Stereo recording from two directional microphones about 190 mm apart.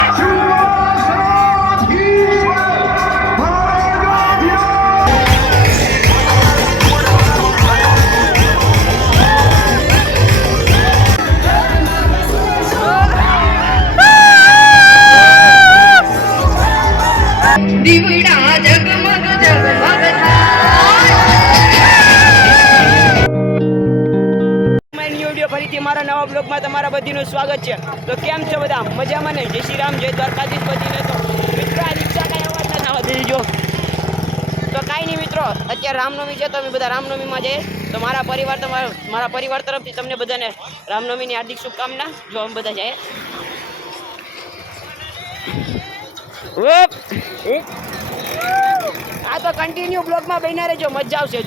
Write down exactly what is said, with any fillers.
મારા નવા બ્લોગમાં તમારા બધીનું સ્વાગત છે। તો કેમ છો બધા? મજામાં ને? જય શ્રી રામ, જય દ્વારકાધીશ બધીને। તો મિત્રો આ રિક્ષા કાંઈ અવાજ ના થવા દેજો। તો કાંઈ નહીં મિત્રો, અત્યારે રામનવમી છે તો અમે બધા રામનવમીમાં જઈએ। તો મારા પરિવાર તમારા મારા પરિવાર તરફથી તમને બધાને રામનવમીની હાર્દિક શુભકામના। જો અમે બધા જઈએ। આ તો કન્ટિન્યુ બ્લોગમાં બન્યા રહેજો, મજા આવશે।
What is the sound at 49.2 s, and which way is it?
Speech, 5° right (ahead or behind).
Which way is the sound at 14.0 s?
10° left (ahead or behind).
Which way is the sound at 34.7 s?
Centre (ahead or behind).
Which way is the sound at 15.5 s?
5° left (ahead or behind).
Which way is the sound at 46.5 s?
45° left (ahead or behind).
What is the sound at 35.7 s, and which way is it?
Speech, centre (ahead or behind).